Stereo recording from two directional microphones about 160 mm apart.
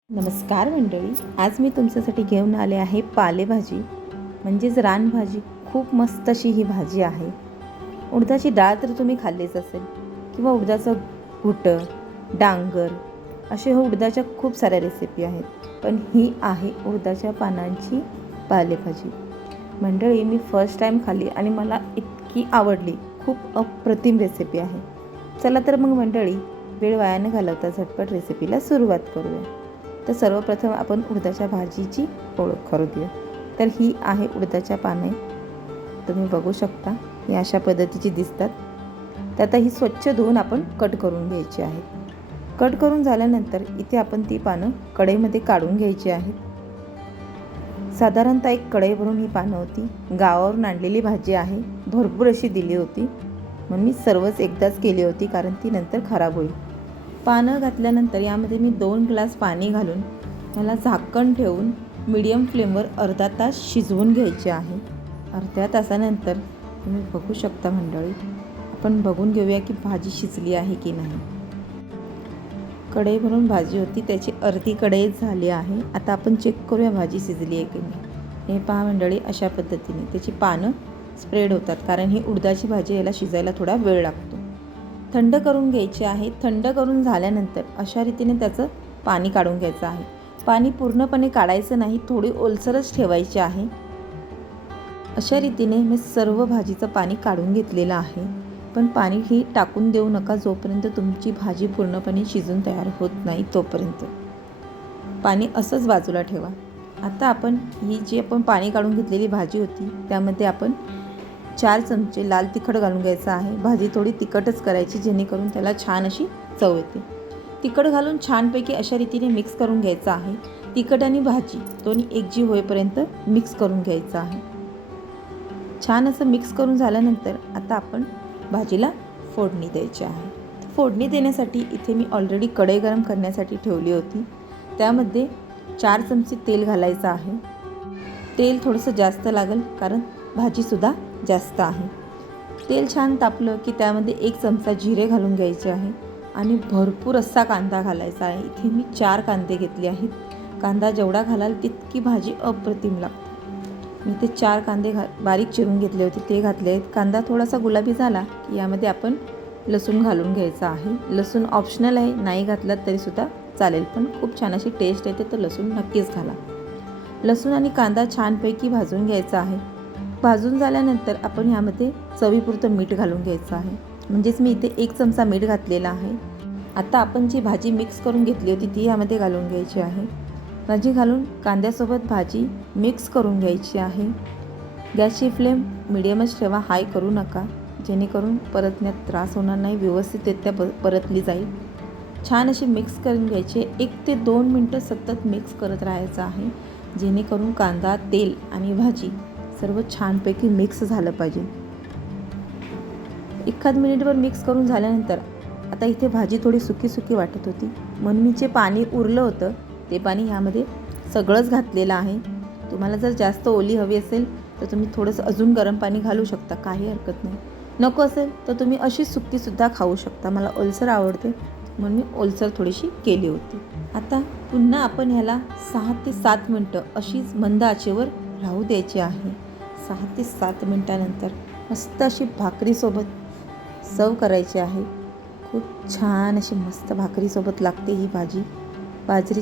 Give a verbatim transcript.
नमस्कार मंडळी, आज मी तुमच्यासाठी घेऊन आले आहे पालेभाजी म्हणजेच रानभाजी। खूप मस्त अशी ही भाजी आहे। उडदाची डाळ तर तुम्ही खाल्लीच असेल किंवा उडदाचं घुटं, डांगर असे उडदाच्या खूप साऱ्या रेसिपी आहेत, पण ही आहे उडदाच्या पानांची पालेभाजी। मंडळी मी फर्स्ट टाइम खाल्ली आणि मला इतकी आवडली, खूप अप्रतिम रेसिपी आहे। चला तर मग मंडळी, वेळ वाया न घालवता झटपट रेसिपीला सुरुवात करूया। तर सर्वप्रथम आपण उडदाच्या भाजीची ओळख करूया। तर ही आहे उडदाच्या पाने, तुम्ही बघू शकता ही अशा पद्धतीची दिसतात। तर आता ही स्वच्छ धुवून आपण कट करून घ्यायची आहे। कट करून झाल्यानंतर इथे आपण ती पानं कढईमध्ये काढून घ्यायची आहेत। साधारणतः एक कढई भरून ही पानं होती। गावावरून आणलेली भाजी आहे, भरपूर अशी दिली होती, म्हणून मी सर्वच एकदाच केली होती कारण ती नंतर खराब होईल। पानं घातल्यानंतर यामध्ये मी दोन ग्लास पाणी घालून त्याला झाकण ठेवून मीडियम फ्लेमवर अर्धा तास शिजवून घ्यायचे आहे। अर्ध्या तासानंतर तुम्ही बघू शकता मंडळी, आपण बघून घेऊया की भाजी शिजली आहे की नाही। कढई भरून भाजी होती, त्याची अर्धी कढई झाली आहे। आता आपण चेक करूया भाजी शिजली आहे की नाही। हे पहा मंडळी, अशा पद्धतीने त्याची पानं स्प्रेड होतात, कारण ही उडदाची भाजी याला शिजायला थोडा वेळ लागतो। थंड करून घ्यायचे आहे। थंड करून झाल्यानंतर अशा रीतीने त्याचं पाणी काढून घ्यायचं आहे। पाणी पूर्णपणे काढायचं नाही, थोडी ओलसरच ठेवायची आहे। अशा रीतीने मी सर्व भाजीचं पाणी काढून घेतलेलं आहे, पण पाणी ही टाकून देऊ नका जोपर्यंत तुमची भाजी पूर्णपणे शिजून तयार होत नाही तोपर्यंत पाणी असंच बाजूला ठेवा। आता आपण ही जी आपण पाणी काढून घेतलेली भाजी होती त्यामध्ये आपण चार चमचे लाल तिखट घालून घ्यायचं आहे। भाजी थोडी तिखटच करायची, जेणेकरून त्याला छान अशी चव येते। तिखट घालून छानपैकी अशा रीतीने मिक्स करून घ्यायचं आहे। तिखट आणि भाजी दोन्ही एकजीव होईपर्यंत मिक्स करून घ्यायचं आहे। छान असं मिक्स करून झाल्यानंतर आता आपण भाजीला फोडणी द्यायची आहे। फोडणी देण्यासाठी इथे मी ऑलरेडी कढई गरम करण्यासाठी ठेवली होती, त्यामध्ये चार चमचे तेल घालायचं आहे। तेल थोडंसं जास्त लागेल कारण भाजीसुद्धा जास्त आहे। तेल छान तापलं की त्यामध्ये एक चमचा जिरे घालून घ्यायचे आहे आणि भरपूर असा कांदा घालायचा आहे। इथे मी चार कांदे घेतले आहेत। कांदा जेवढा घालाल तितकी भाजी अप्रतिम लागते। मी ते चार कांदे घा बारीक चिरून घेतले होते, ते घातले आहेत। कांदा थोडासा गुलाबी झाला की यामध्ये आपण लसूण घालून घ्यायचा आहे। लसूण ऑप्शनल आहे, नाही घातलात तरीसुद्धा चालेल, पण खूप छान अशी टेस्ट येते, तर लसूण नक्कीच घाला। लसूण आणि कांदा छानपैकी भाजून घ्यायचा आहे। भाजून झाल्यानंतर आपण ह्यामध्ये चवीपुरतं मीठ घालून घ्यायचं आहे, म्हणजेच मी इथे एक चमचा मीठ घातलेला आहे। आता आपण जी भाजी मिक्स करून घेतली होती ती यामध्ये घालून घ्यायची आहे। भाजी घालून कांद्यासोबत भाजी मिक्स करून घ्यायची आहे। गॅसची फ्लेम मिडियमच ठेवा, हाय करू नका, जेणेकरून परतण्यात त्रास होणार नाही, व्यवस्थितरित्या प परतली जाईल। छान अशी मिक्स करून घ्यायची। एक ते दोन मिनटं सतत मिक्स करत राहायचं आहे, जेणेकरून कांदा, तेल आणि भाजी सर्व छानपैकी मिक्स झालं पाहिजे। एखाद मिनिटभर मिक्स करून झाल्यानंतर आता इथे भाजी थोडी सुकी सुकी वाटत होती, म्हणून मी जे पाणी उरलं होतं ते पाणी ह्यामध्ये सगळंच घातलेलं आहे। तुम्हाला जर जास्त ओली हवी असेल तर तुम्ही थोडंसं अजून गरम पाणी घालू शकता, काही हरकत नाही। नको असेल तर तुम्ही अशी सुक्कीसुद्धा खाऊ शकता। मला ओलसर आवडते म्हणून मी ओलसर थोडीशी केली होती। आता पुन्हा आपण ह्याला सहा ते सात मिनटं अशीच मंद आचेवर राहू द्यायची आहे। सहा ते सात मिनटानंतर मस्त अशी भाकरीसोबत सर्व करायची आहे। खूप छान अशी मस्त भाकरीसोबत लागते ही भाजी। बाजरी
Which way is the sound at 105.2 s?
35° right (ahead or behind).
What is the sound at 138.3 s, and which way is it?
A woman's voice, 35° right (ahead or behind).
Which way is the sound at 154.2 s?
35° right (ahead or behind).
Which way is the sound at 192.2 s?
35° right (ahead or behind).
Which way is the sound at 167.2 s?
25° right (ahead or behind).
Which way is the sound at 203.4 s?
25° right (ahead or behind).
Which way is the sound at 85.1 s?
35° right (ahead or behind).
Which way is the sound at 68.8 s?
30° right (ahead or behind).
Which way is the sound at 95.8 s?
30° right (ahead or behind).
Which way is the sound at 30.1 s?
20° right (ahead or behind).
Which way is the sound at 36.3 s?
20° right (ahead or behind).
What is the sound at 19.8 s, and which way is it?
A woman's voice, 15° right (ahead or behind).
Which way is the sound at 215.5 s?
25° right (ahead or behind).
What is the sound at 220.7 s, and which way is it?
A woman's voice, 20° right (ahead or behind).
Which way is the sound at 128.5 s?
35° right (ahead or behind).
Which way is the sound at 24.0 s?
20° right (ahead or behind).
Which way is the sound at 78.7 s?
30° right (ahead or behind).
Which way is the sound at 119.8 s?
35° right (ahead or behind).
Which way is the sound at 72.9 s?
30° right (ahead or behind).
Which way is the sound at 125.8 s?
25° right (ahead or behind).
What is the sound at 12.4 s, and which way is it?
A woman's voice, 20° right (ahead or behind).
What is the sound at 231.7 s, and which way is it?
A woman's voice, 20° right (ahead or behind).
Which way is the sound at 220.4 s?
Centre (ahead or behind).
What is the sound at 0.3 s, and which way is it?
A woman's voice, 45° right (ahead or behind).